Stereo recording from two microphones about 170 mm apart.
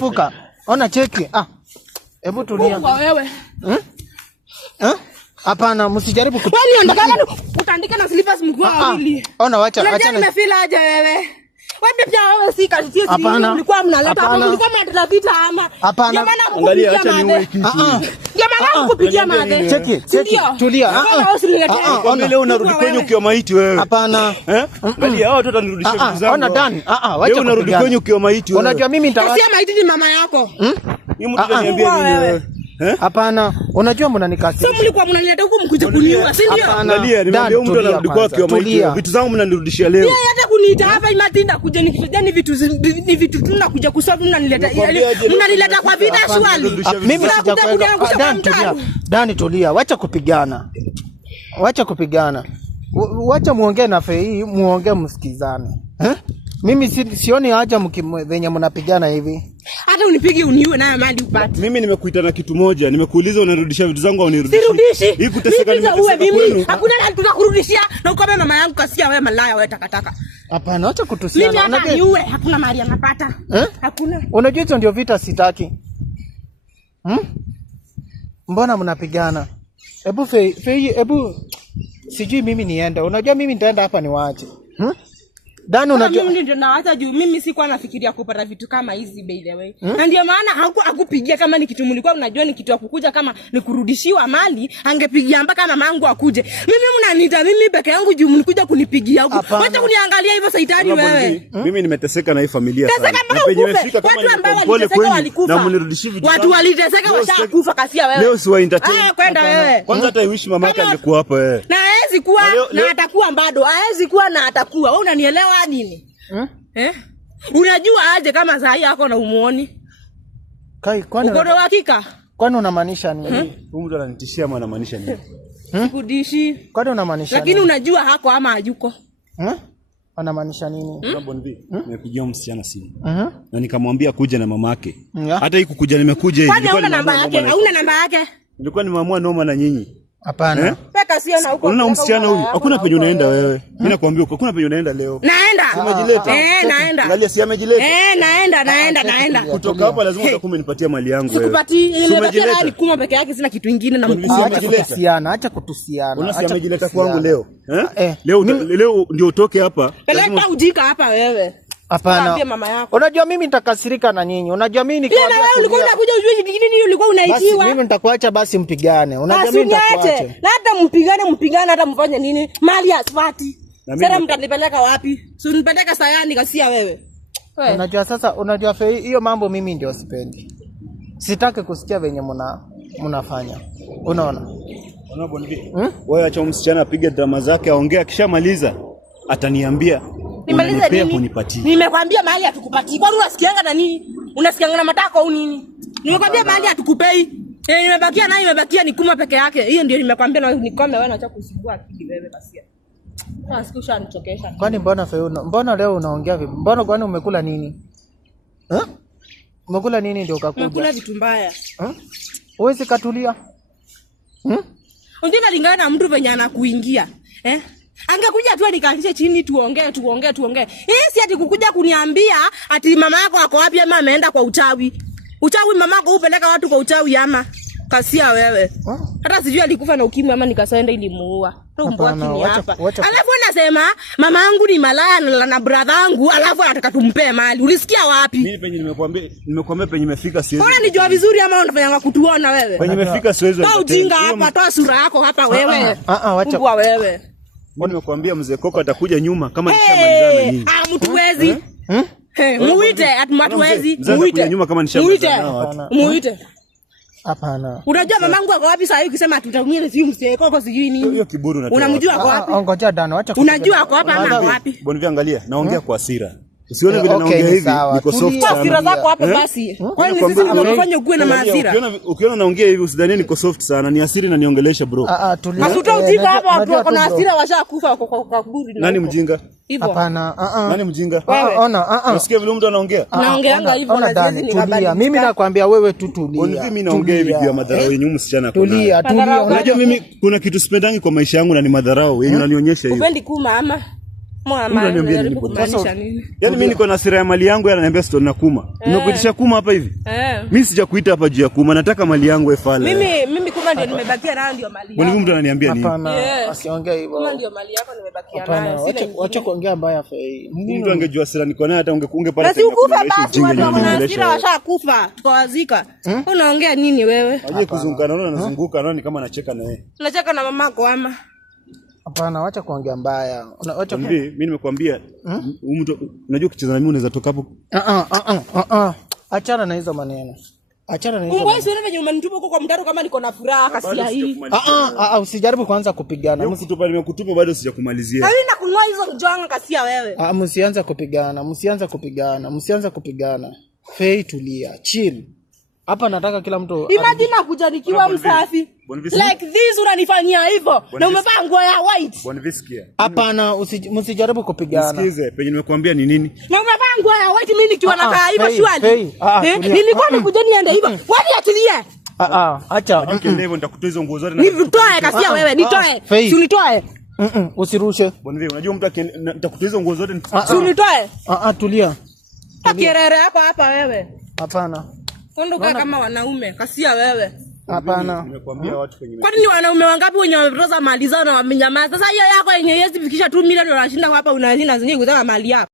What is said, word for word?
Fuka. Ona cheki. Ah. Hebu tulia. Mungu wewe. Eh? Eh? Hapana, msijaribu ku. Wewe ondokana utaandika na slippers mguu wawili. Ona wacha, acha. Nimefeel aje wewe? Wewe pia wewe si kazi sisi mlikuwa mnaleta hapo mlikuwa mnaleta vita ama. Hapana. Angalia acha niwe kiti. Ndio maana kupitia madhe. Cheki, cheki. Tulia. Ah ah. Leo unarudi kwenye ukiwa maiti wewe. Hapana. Eh? Angalia hao watu watanirudisha vitu zangu. Ona dani. Ah ah, wacha unarudi kwenye ukiwa maiti wewe. Unajua mimi nitawacha. Si maiti ni mama yako. Mimi mtu ananiambia nini wewe? Eh? Hapana, unajua mnanikasi. Sasa mlikuwa mnanileta huko mkuja kuniua, si ndio? Angalia, nimwambia mtu anarudi kwake maiti. Vitu zangu mnanirudishia leo. Yeye hata kuniita hapa imatinda kuja nikijani vitu ni vitu tunakuja kusolve mnanileta. Mnanileta kwa vita swali. Mimi sijakuja. Dani tulia, wacha kupigana. Wacha kupigana. Wacha muongee na Fei, muongee msikizane. Eh? Mimi si, sioni haja mkivenye mnapigana hivi. Hata unipige uniue nayo mali upate. Mimi nimekuita na kitu moja, nimekuuliza unarudisha vitu zangu au unirudishi? Sirudishi. Hii kuteseka nimeteseka kwenu. Hakuna nani tunakurudishia na ukome mama yangu kasia wewe malaya wewe takataka. Hapana, acha kutusiana. Mimi hata niue, hakuna mali anapata. Eh? Hakuna. Unajua hizo ndio vita sitaki. Hmm? Mbona mnapigana? Hebu Fei, Fei, hebu sijui mimi nienda. Unajua mimi nitaenda hapa niwaache. Hmm? Dani unajua mimi ndio naacha juu mimi sikuwa nafikiria kupata vitu kama hizi by the way. Hmm? Na ndio maana hakupigia kama ni kitu mlikuwa mnajua ni kitu ya kukuja kama ni kurudishiwa mali, angepigia mpaka mamangu akuje. Mimi mnaniita mimi peke yangu juu mlikuja kunipigia huko. Wacha kuniangalia hivyo saitani wewe. Hmm? Mimi nimeteseka na hii familia sana. Penye nimefika kama ni pole kwenu na mnirudishie vitu. Watu waliteseka washakufa kasia wewe. Leo siwa entertain. Ah kwenda wewe. Kwanza hata wish mamaka angekuwa hapa wewe. Na hawezi kuwa na atakuwa bado. Hawezi kuwa na atakuwa. Wewe unanielewa nini? Hmm? Eh? Unajua aje kama saa hii yako na umuoni? Kai kwani uko na hakika? Kwani unamaanisha nini? Huyu hmm? Mtu ananitishia ama anamaanisha nini? Hmm? Sikudishi. Kwani unamaanisha nini? Lakini unajua hako ama hayuko? Hmm? Anamaanisha nini? Bonbi, hmm? Nimepigia msichana simu. Uh-huh. Na nikamwambia kuja na mamake. Yeah. Hata hii kukuja nimekuja hivi. Kwani hauna namba yake? Hauna namba yake? Nilikuwa nimeamua noma na nyinyi. Hapana. Eh? Peka sio na huko. Unaona msichana huyu? Hakuna penye unaenda wewe. Mimi nakwambia uko hakuna penye unaenda leo. Naenda. Umejileta. Eh, naenda. Angalia si amejileta. Eh, naenda, naenda, naenda. Kutoka hapa lazima utakuwa umenipatia mali yangu wewe. Sikupati ile pesa ni kuma peke yake sina kitu kingine na mkuu. Acha kutusiana, acha kutusiana. Acha amejileta kwangu leo. Eh? Leo leo ndio utoke hapa. Peleka ujika hapa wewe. Hapana. Unajua mimi nitakasirika na nyinyi. Unajua mimi nikiwaambia wewe ulikuwa unakuja ujue nini nini ulikuwa unaitiwa. Basi mimi nitakuacha basi mpigane. Unajua mimi nitakuacha. Na hata mpigane mpigane hata mfanye nini? Mali asfati. Sasa mtanipeleka wapi? Si unipeleka sayani kasia wewe. Unajua sasa unajua hiyo mambo mimi ndio sipendi. Sitaki kusikia venye mna mnafanya. Unaona? Unaona Bonvi? Hmm? Wewe acha msichana apige drama zake aongee akishamaliza ataniambia. Nimaliza nini? Nimekwambia mahali hatukupatii. Kwani unasikianga na nini? Unasikianga na matako au nini? Nimekwambia mahali hatukupei. Eh, nimebakia nayo nimebakia ni kuma peke yake. Hiyo ndio nimekwambia na nikome wewe acha kusibua akili wewe basi. Ah, sikusha nichokesha. Kwani mbona mbona leo unaongea vipi? Mbona kwani umekula nini? Ha? Umekula nini ndio ukakuja? Umekula vitu mbaya. Ha? Wewe si katulia. Hmm? Unje nalingana na mtu venye anakuingia. Eh? Angekuja tu nikalishe chini tuongee tuongee tuongee. Hii si ati kukuja kuniambia ati mama yako ako wapi ama ameenda kwa uchawi. Uchawi mama yako upeleka watu kwa uchawi ama kasia wewe. Hata sijui alikufa na ukimwi ama nikasaenda ilimuua. Tumbo wake ni hapa. Alafu unasema mama yangu ni malaya na, na brother yangu alafu anataka tumpe mali. Ulisikia wapi? Mimi penye nimekuambia nimekuambia penye nimefika siwezi. Mbona nijua vizuri ama unafanya kutuona wewe? Penye nimefika siwezi. Toa ujinga hapa, toa sura yako hapa wewe. Ah ah wacha. Mbwa wewe. Mbona nimekuambia mzee Koko atakuja nyuma kama nishamalizana nini? Ah mtu wezi. Hmm? Hey, muite atmatuwezi. Muite nyuma kama nishamalizana. Muite. Hapana. Unajua mamangu ako wapi sasa hivi ukisema tutakunyele sijui mzee Koko sijui nini? Hiyo kiburi unatoa. Unamjua ako wapi? Ngoja dano acha. Unajua ako wapi ama ako wapi? Bonivia angalia, naongea kwa hasira. Usione vile naongea hivi, niko soft sana. Hasira zako hapo basi. Kwani sisi tunakufanya ukue na hasira? Ukiona ukiona naongea hivi usidhani niko soft sana, ni hasira na niongelesha bro. Ah ah tulia. Asuta ujinga hapa watu wako na hasira washakufa kwa kaburi. Nani mjinga? Hapana. Ah ah. Nani mjinga? Ona ah ah. Unasikia vile mtu anaongea? Naongeanga hivyo na sisi ni habari. Mimi nakwambia wewe tu tulia. Mimi naongea hivi juu ya madharau yenyu msichana kwa. Tulia, tulia. Unajua mimi kuna kitu sipendangi kwa maisha yangu na ni madharau yenyu unanionyesha hivi. Upendi kuma ama? Mama ananiambia kumaanisha nini? Yaani mimi niko na hasira ya mali yangu ananiambia sio na kuma. Nimekuitisha kuma hapa hivi? Eh. Mimi sijakuita hapa juu ya kuma, nataka mali yangu efala. Mimi mimi kuma ndio nimebakia nayo ndio mali yangu. Mbona mtu ananiambia nini? Hapana, asiongee hivyo. Kuma ndio mali yako nimebakia nayo. Acha acha kuongea mbaya Fei. Mtu angejua hasira niko nayo hata ungekunge pale. Basi ukufa basi watu wana hasira washakufa. Tukawazika. Unaongea nini wewe? Aje kuzunguka naona anazunguka naona ni kama anacheka na yeye. Unacheka na mamako ama? Hapana, acha kuongea mbaya. Acha mimi mimi nimekuambia mtu unajua kucheza na mimi unaweza toka hapo. Ah ah ah ah ah. Achana na hizo maneno. Achana na hizo. Wewe usione venye umenitupa huko kwa mtaro kama niko na furaha kasia hii. Ah ah ah usijaribu kuanza kupigana. Msikutupa nimekutupa bado sijakumalizia. Mimi nakunua hizo jonga kasia wewe. Ah msianze kupigana, msianze kupigana, msianze kupigana. Fei tulia, chill. Hapa nataka kila mtu imagine nakuja nikiwa msafi like this unanifanyia hivyo na umevaa nguo ya white. Bonvisikia. Hapana msijaribu kupigana. Nisikize, penye nimekuambia ni nini? Na umevaa nguo ya white mimi nikiwa nakaa hivyo shwali. Nilikuwa nikuja niende hivyo. Wapi atilie? Ah ah, acha. Nikienda hivyo nitakutoa hizo nguo zote na nitoe kasia wewe, nitoe. Si unitoe. Mhm, usirushe. Bonvie, unajua mtu nitakutoa hizo nguo zote. Si unitoe. Ah ah, tulia. Akirere hapa hapa wewe. Hapana. Ondoka kama wanaume, kasia wewe. Hapana. Nimekwambia watu kwenye. Kwani ni wanaume wangapi wenye wameroza mali zao na wamenyamaza? Sasa hiyo yako yenye yesi fikisha tu milioni unashinda hapa unazina zingine kutaka mali yako.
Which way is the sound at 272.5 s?
10° left (ahead or behind).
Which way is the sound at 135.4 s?
70° left (ahead or behind).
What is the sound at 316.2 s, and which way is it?
A woman's voice, 70° left (ahead or behind).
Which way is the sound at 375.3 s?
70° left (ahead or behind).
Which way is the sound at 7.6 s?
60° left (ahead or behind).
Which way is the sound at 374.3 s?
5° left (ahead or behind).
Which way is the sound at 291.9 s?
35° left (ahead or behind).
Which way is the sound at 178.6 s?
25° right (ahead or behind).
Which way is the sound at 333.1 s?
30° left (ahead or behind).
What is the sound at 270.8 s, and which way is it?
Speech, 50° left (ahead or behind).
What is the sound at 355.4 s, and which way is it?
Speech, 80° left.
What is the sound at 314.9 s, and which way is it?
Speech, 80° left.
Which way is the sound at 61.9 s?
35° left (ahead or behind).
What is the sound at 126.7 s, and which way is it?
Speech, 15° right (ahead or behind).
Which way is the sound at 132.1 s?
40° left (ahead or behind).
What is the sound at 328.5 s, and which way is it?
Speech, 10° left (ahead or behind).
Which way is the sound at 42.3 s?
90° left.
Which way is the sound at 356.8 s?
65° right (ahead or behind).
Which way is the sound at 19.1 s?
20° left (ahead or behind).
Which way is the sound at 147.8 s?
50° left (ahead or behind).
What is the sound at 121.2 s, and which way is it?
A woman's voice, 90° left.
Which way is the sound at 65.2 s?
55° left (ahead or behind).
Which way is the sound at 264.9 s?
20° right (ahead or behind).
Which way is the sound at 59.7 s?
50° left (ahead or behind).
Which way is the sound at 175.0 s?
75° left (ahead or behind).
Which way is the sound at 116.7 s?
90° left.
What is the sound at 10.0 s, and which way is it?
Speech, 65° left (ahead or behind).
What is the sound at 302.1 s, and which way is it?
A man's voice, 10° left (ahead or behind).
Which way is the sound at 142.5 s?
30° left (ahead or behind).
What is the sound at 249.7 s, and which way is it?
Speech, 40° left (ahead or behind).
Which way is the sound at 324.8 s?
20° left (ahead or behind).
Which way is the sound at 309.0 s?
40° left (ahead or behind).